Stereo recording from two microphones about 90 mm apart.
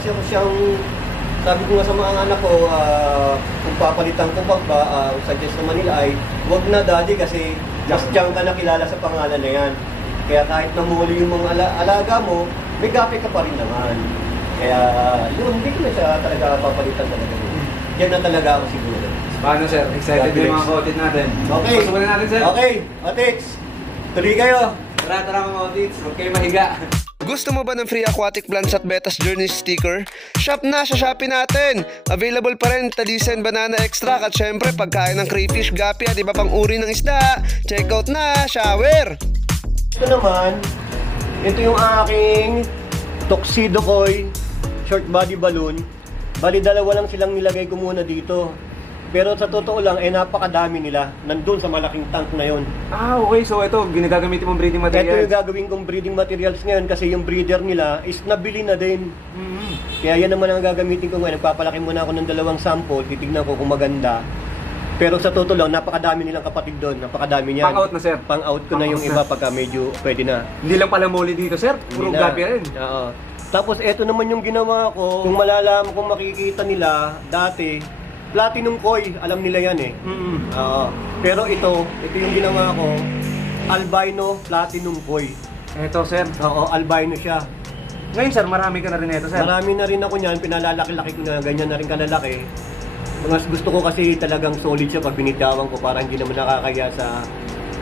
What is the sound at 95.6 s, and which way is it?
Speech, 20° left (ahead or behind).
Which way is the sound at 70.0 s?
20° left (ahead or behind).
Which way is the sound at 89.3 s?
20° left (ahead or behind).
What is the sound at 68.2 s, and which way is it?
A man's voice, 20° left (ahead or behind).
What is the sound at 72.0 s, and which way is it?
A man's voice, 20° left (ahead or behind).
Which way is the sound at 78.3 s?
25° left (ahead or behind).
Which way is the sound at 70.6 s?
20° right (ahead or behind).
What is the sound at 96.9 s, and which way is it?
Speech, 35° left (ahead or behind).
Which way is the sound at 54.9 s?
20° left (ahead or behind).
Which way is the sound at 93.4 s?
20° left (ahead or behind).